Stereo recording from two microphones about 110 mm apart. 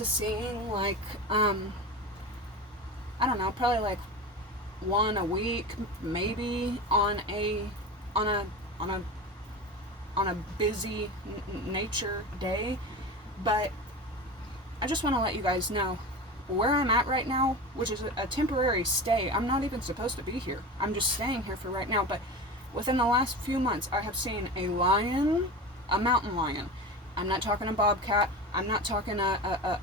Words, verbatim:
seeing like, um, I don't know, probably like one a week, maybe on a, on a, on a, on a busy n- nature day. But I just want to let you guys know where I'm at right now, which is a, a temporary stay. I'm not even supposed to be here. I'm just staying here for right now. But within the last few months, I have seen a lion, a mountain lion. I'm not talking a bobcat. I'm not talking a, a, a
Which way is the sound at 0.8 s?
50° right (ahead or behind).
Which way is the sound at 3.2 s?
50° right (ahead or behind).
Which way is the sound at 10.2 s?
50° right (ahead or behind).